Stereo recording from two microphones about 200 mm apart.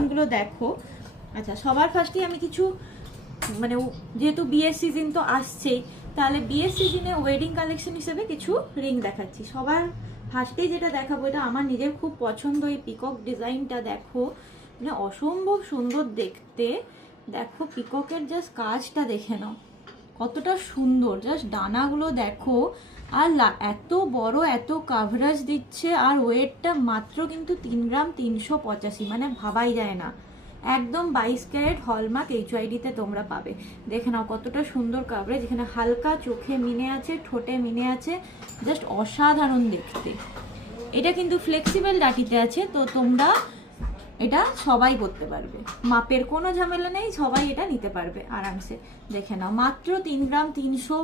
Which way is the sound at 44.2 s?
20° left (ahead or behind).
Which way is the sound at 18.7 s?
15° left (ahead or behind).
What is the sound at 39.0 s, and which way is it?
A woman's voice, 25° left (ahead or behind).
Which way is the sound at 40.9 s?
30° left (ahead or behind).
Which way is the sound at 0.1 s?
40° left (ahead or behind).